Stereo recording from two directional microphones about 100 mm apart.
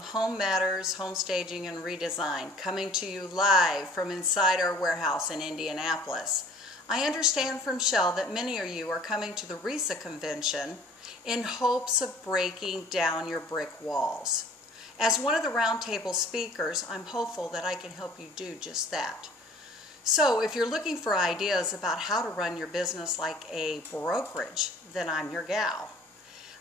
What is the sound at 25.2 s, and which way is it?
Speech, 15° left (ahead or behind).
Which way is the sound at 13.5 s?
40° left (ahead or behind).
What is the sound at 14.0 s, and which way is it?
Speech, 25° left (ahead or behind).